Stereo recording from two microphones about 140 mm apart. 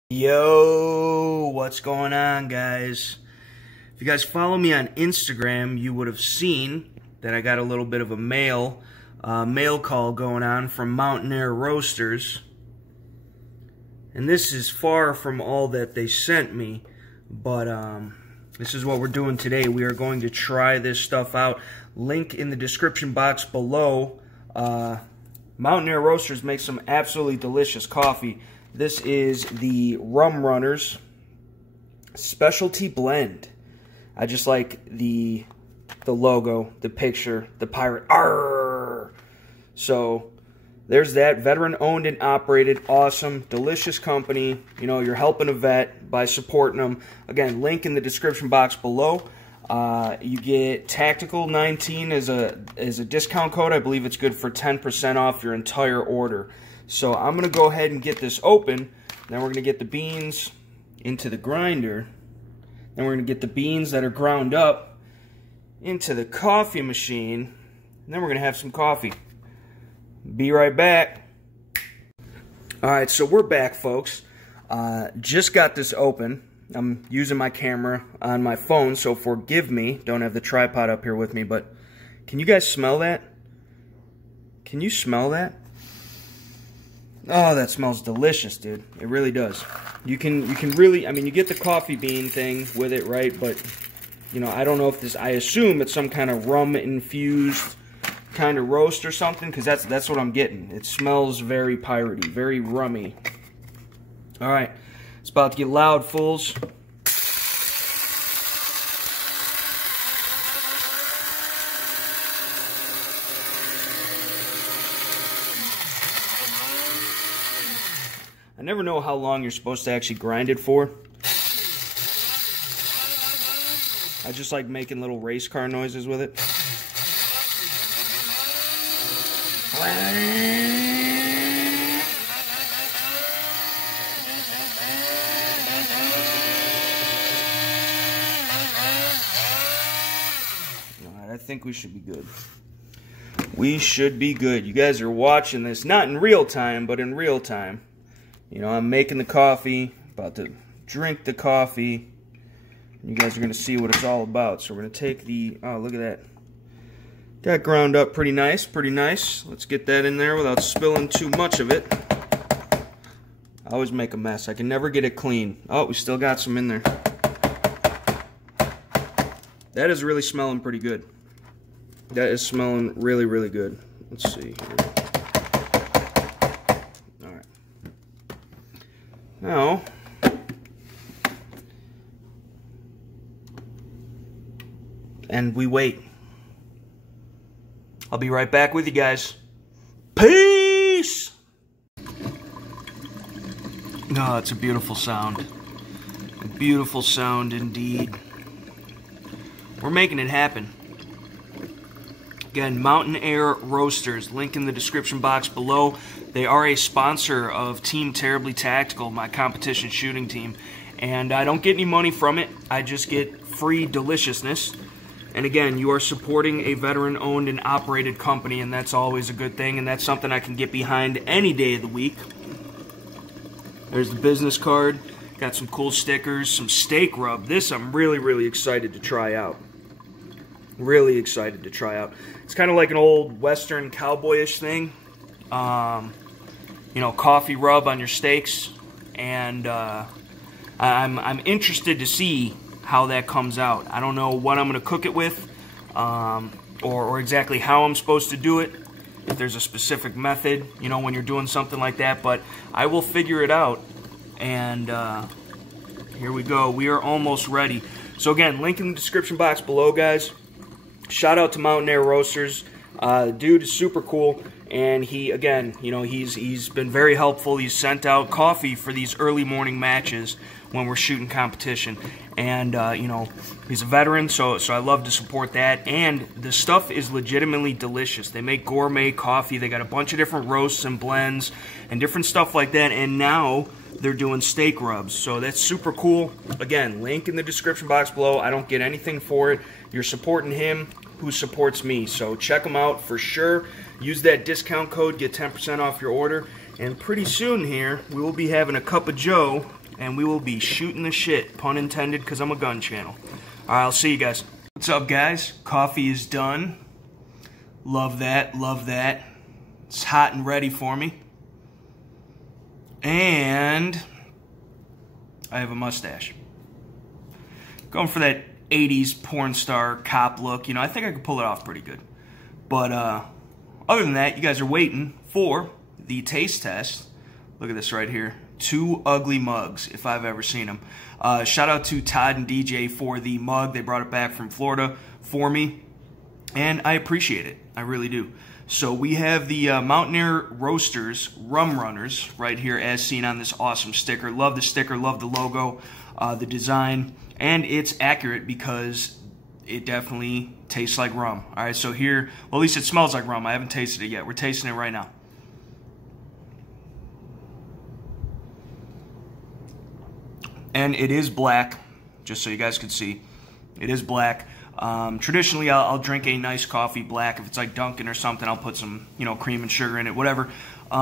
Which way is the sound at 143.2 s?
5° right (ahead or behind).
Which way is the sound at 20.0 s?
10° left (ahead or behind).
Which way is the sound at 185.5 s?
Centre (ahead or behind).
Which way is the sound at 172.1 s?
Centre (ahead or behind).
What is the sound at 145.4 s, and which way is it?
Speech, 20° left (ahead or behind).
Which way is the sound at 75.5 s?
25° left (ahead or behind).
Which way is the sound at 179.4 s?
10° right (ahead or behind).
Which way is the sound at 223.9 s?
10° left (ahead or behind).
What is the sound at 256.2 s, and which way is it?
Speech, 5° left (ahead or behind).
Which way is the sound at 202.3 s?
5° left (ahead or behind).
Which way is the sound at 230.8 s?
10° left (ahead or behind).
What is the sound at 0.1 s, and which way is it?
Speech, 10° left (ahead or behind).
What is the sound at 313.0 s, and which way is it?
Speech, 5° left (ahead or behind).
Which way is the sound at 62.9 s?
5° left (ahead or behind).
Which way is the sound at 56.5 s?
25° left (ahead or behind).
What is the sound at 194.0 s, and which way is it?
Speech, 5° left (ahead or behind).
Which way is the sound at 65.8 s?
15° left (ahead or behind).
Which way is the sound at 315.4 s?
10° left (ahead or behind).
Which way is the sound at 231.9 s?
10° left (ahead or behind).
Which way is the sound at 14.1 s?
15° left (ahead or behind).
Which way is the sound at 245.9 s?
15° left (ahead or behind).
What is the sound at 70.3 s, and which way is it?
Speech, 15° left (ahead or behind).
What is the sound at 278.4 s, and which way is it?
Speech, 5° left (ahead or behind).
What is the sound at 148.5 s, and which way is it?
Speech, 20° right (ahead or behind).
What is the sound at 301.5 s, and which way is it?
Speech, 5° left (ahead or behind).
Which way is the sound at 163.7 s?
Centre (ahead or behind).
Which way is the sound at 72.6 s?
15° left (ahead or behind).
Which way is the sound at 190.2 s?
5° left (ahead or behind).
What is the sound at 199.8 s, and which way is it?
A man's voice, 5° left (ahead or behind).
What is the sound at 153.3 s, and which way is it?
Speech, 20° right (ahead or behind).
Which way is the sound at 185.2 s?
Centre (ahead or behind).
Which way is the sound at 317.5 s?
15° left (ahead or behind).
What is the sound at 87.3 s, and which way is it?
Speech, 20° left (ahead or behind).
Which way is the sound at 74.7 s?
25° left (ahead or behind).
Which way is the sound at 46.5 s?
15° left (ahead or behind).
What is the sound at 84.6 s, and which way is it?
Speech, 10° left (ahead or behind).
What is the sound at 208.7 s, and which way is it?
Speech, centre (ahead or behind).